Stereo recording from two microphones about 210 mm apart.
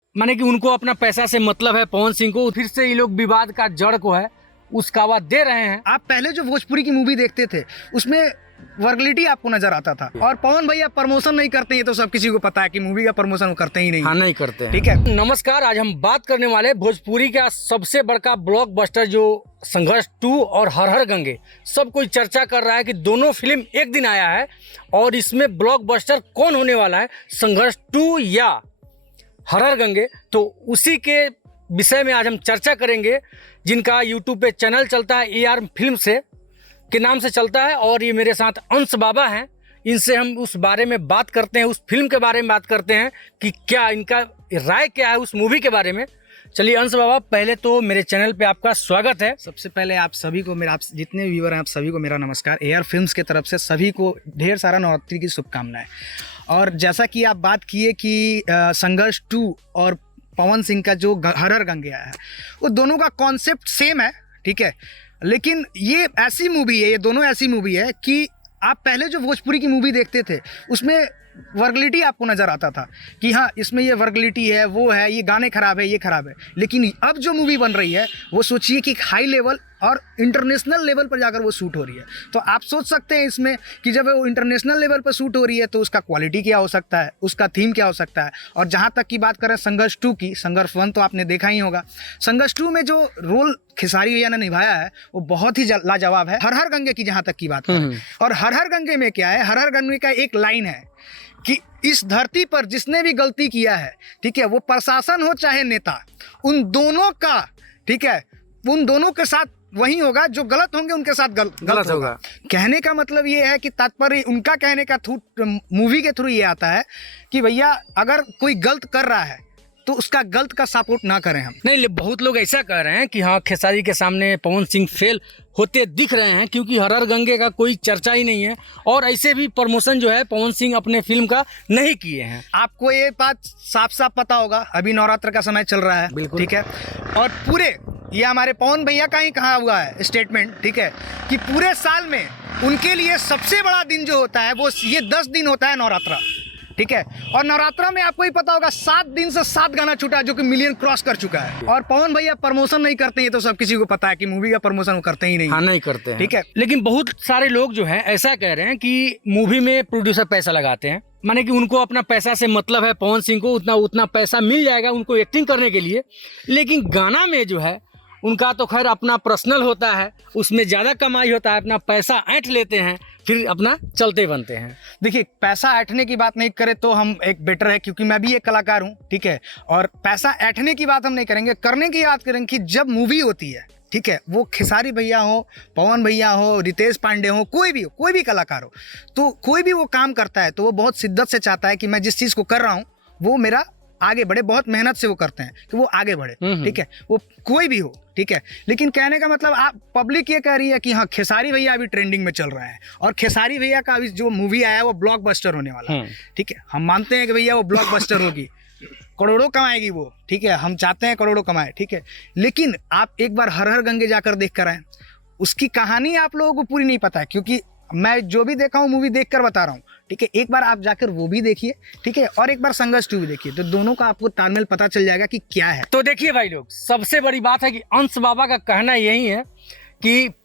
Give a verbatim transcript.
माने कि उनको अपना पैसा से मतलब है पवन सिंह को, फिर से ये लोग विवाद का जड़ को है उसका आवाज दे रहे हैं। आप पहले जो भोजपुरी की मूवी देखते थे उसमें वर्गलिटी आपको नजर आता था, और पवन भैया प्रमोशन नहीं करते हैं तो सब किसी को पता है कि मूवी का प्रमोशन वो करते ही नहीं। हाँ, नहीं करते हैं। ठीक है, नमस्कार। आज हम बात करने वाले भोजपुरी का सबसे बड़का ब्लॉकबस्टर जो संघर्ष टू और हर हर गंगे, सब कोई चर्चा कर रहा है कि दोनों फिल्म एक दिन आया है और इसमें ब्लॉकबस्टर कौन होने वाला है, संघर्ष टू या हर हर गंगे। तो उसी के विषय में आज हम चर्चा करेंगे, जिनका यूट्यूब पे चैनल चलता है ए आर फिल्म से के नाम से चलता है, और ये मेरे साथ अंश बाबा हैं। इनसे हम उस बारे में बात करते हैं, उस फिल्म के बारे में बात करते हैं कि क्या इनका राय क्या है उस मूवी के बारे में। चलिए अंश बाबा, पहले तो मेरे चैनल पे आपका स्वागत है। सबसे पहले आप सभी को मेरा, आप जितने व्यूअर हैं आप सभी को मेरा नमस्कार। ए आर फिल्म्स की तरफ से सभी को ढेर सारा नवरात्रि की शुभकामनाएं। और जैसा कि आप बात किए कि संघर्ष टू और पवन सिंह का जो हर हर गंगे आया है, वो दोनों का कॉन्सेप्ट सेम है, ठीक है, लेकिन ये ऐसी मूवी है, ये दोनों ऐसी मूवी है कि आप पहले जो भोजपुरी की मूवी देखते थे उसमें वर्गलिटी आपको नज़र आता था कि हाँ इसमें ये वर्गलिटी है, वो है, ये गाने ख़राब है, ये ख़राब है। लेकिन अब जो मूवी बन रही है वो सोचिए कि हाई लेवल और इंटरनेशनल लेवल पर जाकर वो शूट हो रही है। तो आप सोच सकते हैं इसमें कि जब वो इंटरनेशनल लेवल पर शूट हो रही है तो उसका क्वालिटी क्या हो सकता है, उसका थीम क्या हो सकता है। और जहाँ तक की बात करें संघर्ष टू की, संघर्ष वन तो आपने देखा ही होगा। संघर्ष टू में जो रोल खेसारी भैया ने निभाया है वो बहुत ही लाजवाब है। हर हर गंगे की जहाँ तक की बात करें, और हर हर गंगे में क्या है, हर हर गंगे का एक लाइन है कि इस धरती पर जिसने भी गलती किया है, ठीक है, वो प्रशासन हो चाहे नेता, उन दोनों का, ठीक है, उन दोनों के साथ वही होगा, जो गलत होंगे उनके साथ गल, गलत, गलत होगा। कहने का मतलब ये है कि तात्पर्य उनका कहने का थ्रू मूवी के थ्रू ये आता है कि भैया अगर कोई गलत कर रहा है तो उसका गलत का सपोर्ट ना करें हम। नहीं, बहुत लोग ऐसा कह रहे हैं कि हाँ खेसारी के सामने पवन सिंह फेल होते दिख रहे हैं, क्योंकि हर हर गंगे का कोई चर्चा ही नहीं है, और ऐसे भी प्रमोशन जो है पवन सिंह अपने फिल्म का नहीं किए हैं। आपको ये बात साफ साफ पता होगा, अभी नवरात्र का समय चल रहा है, ठीक है, और पूरे ये हमारे पवन भैया का ही कहा हुआ है स्टेटमेंट, ठीक है, कि पूरे साल में उनके लिए सबसे बड़ा दिन जो होता है वो ये दस दिन होता है नवरात्रा, ठीक है। और नवरात्रा में आपको ही पता होगा सात दिन से सात गाना छूटा है जो कि मिलियन क्रॉस कर चुका है। और पवन भैया प्रमोशन नहीं करते हैं तो सब किसी को पता है कि मूवी का प्रमोशन वो करते ही नहीं। हाँ, नहीं करते हैं, ठीक है। लेकिन बहुत सारे लोग जो हैं ऐसा कह रहे हैं कि मूवी में प्रोड्यूसर पैसा लगाते हैं, माने कि उनको अपना पैसा से मतलब है, पवन सिंह को उतना उतना पैसा मिल जाएगा उनको एक्टिंग करने के लिए, लेकिन गाना में जो है उनका तो खैर अपना पर्सनल होता है, उसमें ज़्यादा कमाई होता है, अपना पैसा ऐंठ लेते हैं, फिर अपना चलते बनते हैं। देखिए, पैसा ऐंठने की बात नहीं करें तो हम एक बेटर है, क्योंकि मैं भी एक कलाकार हूँ, ठीक है, और पैसा ऐंठने की बात हम नहीं करेंगे, करने की बात करेंगे कि जब मूवी होती है, ठीक है, वो खेसारी भैया हो, पवन भैया हो, रितेश पांडे हो, कोई भी हो, कोई भी कलाकार हो, तो कोई भी वो काम करता है तो वो बहुत शिद्दत से चाहता है कि मैं जिस चीज़ को कर रहा हूँ वो मेरा आगे बढ़े, बहुत मेहनत से वो करते हैं कि वो आगे बढ़े, ठीक है, वो कोई भी हो, ठीक है। लेकिन कहने का मतलब आप पब्लिक ये कह रही है कि हाँ खेसारी भैया अभी ट्रेंडिंग में चल रहा है और खेसारी भैया का अभी जो मूवी आया है वो ब्लॉकबस्टर होने वाला है, ठीक है। हम मानते हैं कि भैया वो ब्लॉकबस्टर होगी, करोड़ों कमाएगी वो, ठीक है, हम चाहते हैं करोड़ों कमाए, ठीक है। लेकिन आप एक बार हर हर गंगे जाकर देख कर आए, उसकी कहानी आप लोगों को पूरी नहीं पता है, क्योंकि मैं जो भी देखा हूँ मूवी देखकर बता रहा हूँ, ठीक है। एक बार आप जाकर वो भी देखिए, ठीक है, और एक बार संघर्ष टू भी देखिए, तो दोनों का आपको तालमेल पता चल जाएगा कि क्या है। तो देखिए भाई लोग, सबसे बड़ी बात है कि अंश बाबा का कहना यही है कि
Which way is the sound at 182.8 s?
65° left (ahead or behind).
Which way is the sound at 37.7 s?
40° left (ahead or behind).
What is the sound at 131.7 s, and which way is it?
Speech, 35° left (ahead or behind).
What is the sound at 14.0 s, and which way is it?
A man's voice, 20° left (ahead or behind).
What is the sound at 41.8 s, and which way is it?
Speech, 70° left (ahead or behind).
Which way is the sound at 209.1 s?
50° left (ahead or behind).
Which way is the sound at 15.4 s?
40° left (ahead or behind).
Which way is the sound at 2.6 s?
45° left (ahead or behind).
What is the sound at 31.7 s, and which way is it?
Speech, 65° left (ahead or behind).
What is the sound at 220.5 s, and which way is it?
Speech, 50° left (ahead or behind).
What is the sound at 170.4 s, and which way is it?
Speech, 30° left (ahead or behind).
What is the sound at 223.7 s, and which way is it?
Speech, 65° left (ahead or behind).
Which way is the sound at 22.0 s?
65° left (ahead or behind).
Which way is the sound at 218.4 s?
55° left (ahead or behind).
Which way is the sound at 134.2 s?
50° left (ahead or behind).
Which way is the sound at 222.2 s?
75° left (ahead or behind).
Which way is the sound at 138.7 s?
50° left (ahead or behind).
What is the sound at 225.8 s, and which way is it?
Speech, 45° left (ahead or behind).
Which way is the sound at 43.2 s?
70° left (ahead or behind).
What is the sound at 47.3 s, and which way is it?
Speech, 35° left (ahead or behind).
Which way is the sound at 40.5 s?
60° left (ahead or behind).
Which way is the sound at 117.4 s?
65° left (ahead or behind).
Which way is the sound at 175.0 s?
75° left (ahead or behind).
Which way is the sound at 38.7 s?
60° left (ahead or behind).